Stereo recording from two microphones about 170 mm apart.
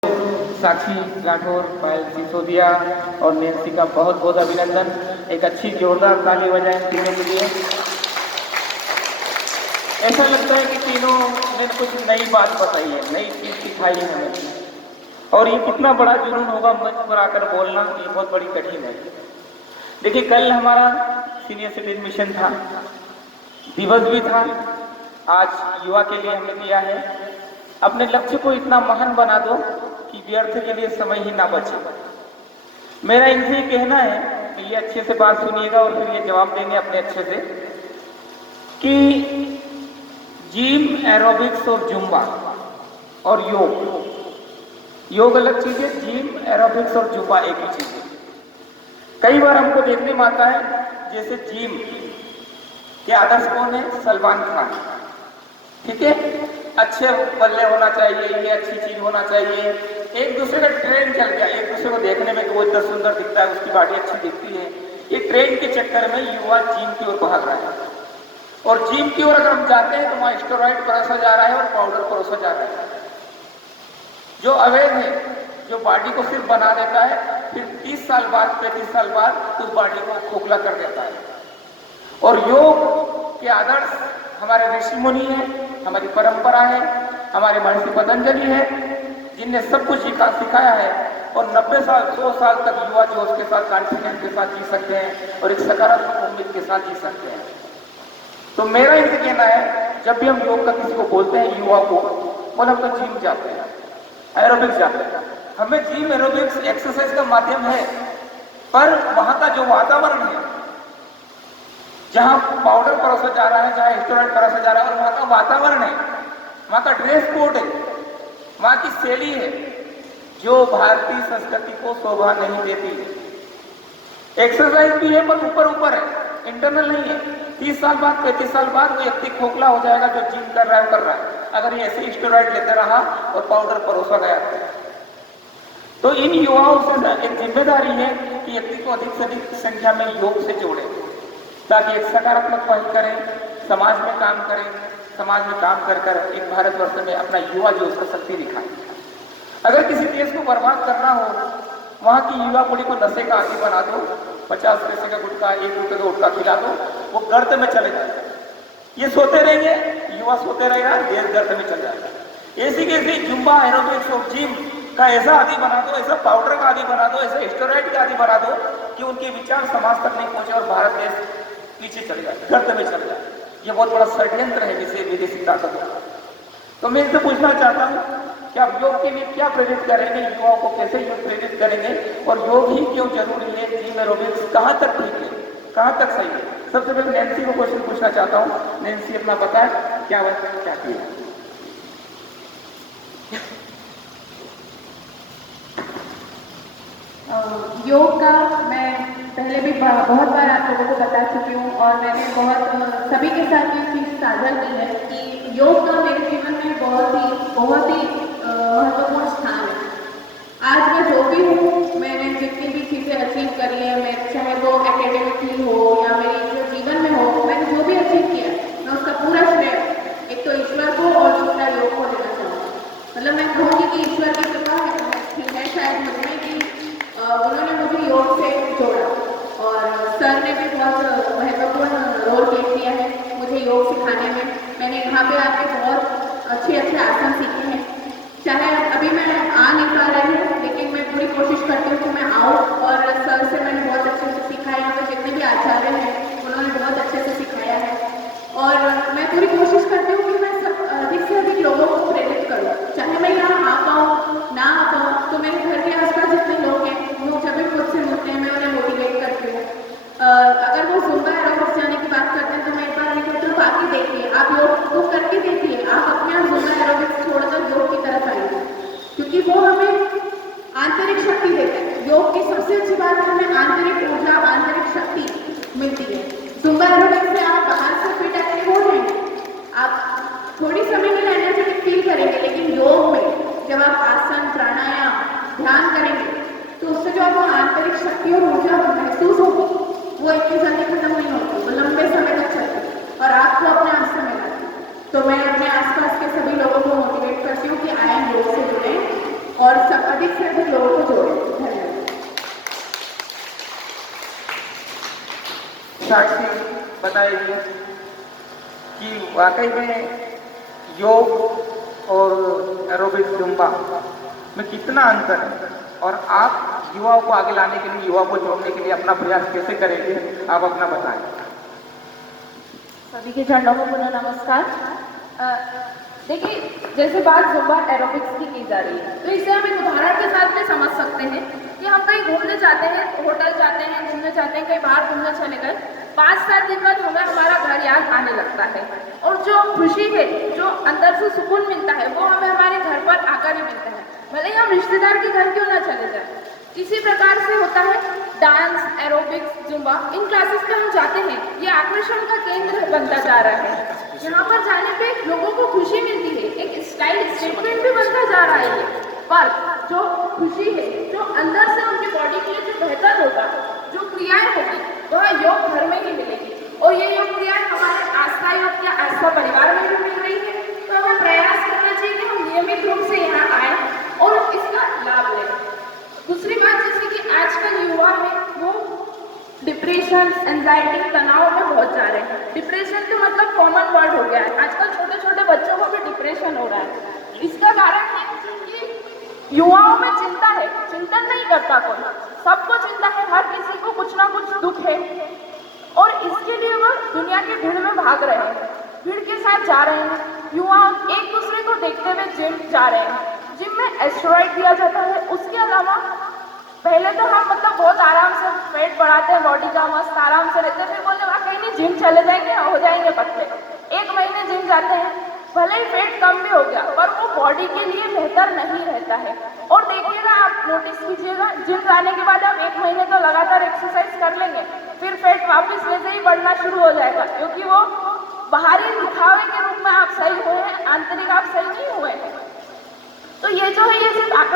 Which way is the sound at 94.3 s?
25° left (ahead or behind).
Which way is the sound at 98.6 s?
25° left (ahead or behind).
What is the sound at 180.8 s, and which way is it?
A man's voice, 25° left (ahead or behind).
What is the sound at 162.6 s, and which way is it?
Speech, 35° left (ahead or behind).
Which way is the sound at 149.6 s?
30° left (ahead or behind).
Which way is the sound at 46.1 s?
30° left (ahead or behind).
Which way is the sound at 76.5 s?
30° left (ahead or behind).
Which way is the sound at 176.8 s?
30° left (ahead or behind).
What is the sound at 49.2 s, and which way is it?
A woman's voice, 35° left (ahead or behind).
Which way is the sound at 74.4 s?
30° left (ahead or behind).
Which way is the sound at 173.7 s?
25° left (ahead or behind).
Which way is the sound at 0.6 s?
30° left (ahead or behind).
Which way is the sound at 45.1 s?
30° left (ahead or behind).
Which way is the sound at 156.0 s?
30° left (ahead or behind).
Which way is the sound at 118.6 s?
30° left (ahead or behind).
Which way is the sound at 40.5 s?
35° left (ahead or behind).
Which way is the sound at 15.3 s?
35° left (ahead or behind).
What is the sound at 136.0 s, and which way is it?
A man's voice, 30° left (ahead or behind).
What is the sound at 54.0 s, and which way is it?
A man's voice, 25° left (ahead or behind).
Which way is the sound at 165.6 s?
30° left (ahead or behind).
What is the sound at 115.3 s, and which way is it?
A man's voice, 30° left (ahead or behind).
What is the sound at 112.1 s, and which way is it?
A man's voice, 30° left (ahead or behind).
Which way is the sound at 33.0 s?
35° left (ahead or behind).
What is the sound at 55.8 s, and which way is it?
A man's voice, 30° left (ahead or behind).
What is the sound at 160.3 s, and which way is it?
Speech, 30° left (ahead or behind).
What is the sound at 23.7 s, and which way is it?
A man's voice, 35° left (ahead or behind).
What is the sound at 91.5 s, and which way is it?
A man's voice, 30° left (ahead or behind).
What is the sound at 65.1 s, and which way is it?
A woman's voice, 30° left (ahead or behind).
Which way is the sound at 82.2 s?
30° left (ahead or behind).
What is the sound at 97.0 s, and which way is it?
A man's voice, 25° left (ahead or behind).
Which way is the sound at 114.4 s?
30° left (ahead or behind).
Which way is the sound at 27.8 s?
35° left (ahead or behind).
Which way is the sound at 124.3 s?
25° left (ahead or behind).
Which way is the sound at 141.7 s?
35° left (ahead or behind).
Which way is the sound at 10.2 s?
35° left (ahead or behind).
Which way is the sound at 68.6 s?
30° left (ahead or behind).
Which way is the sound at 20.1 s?
35° left (ahead or behind).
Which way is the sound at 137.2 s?
30° left (ahead or behind).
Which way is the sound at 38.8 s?
30° left (ahead or behind).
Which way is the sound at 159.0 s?
30° left (ahead or behind).